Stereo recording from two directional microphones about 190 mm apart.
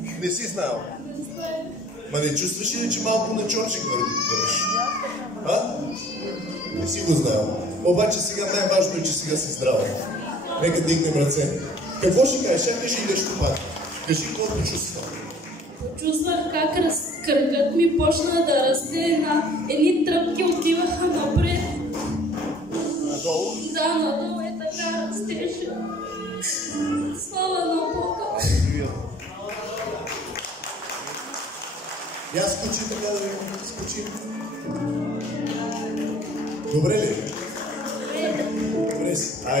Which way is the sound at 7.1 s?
40° right (ahead or behind).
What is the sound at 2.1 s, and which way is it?
Speech, 40° right (ahead or behind).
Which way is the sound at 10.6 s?
40° right (ahead or behind).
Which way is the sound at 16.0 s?
55° right (ahead or behind).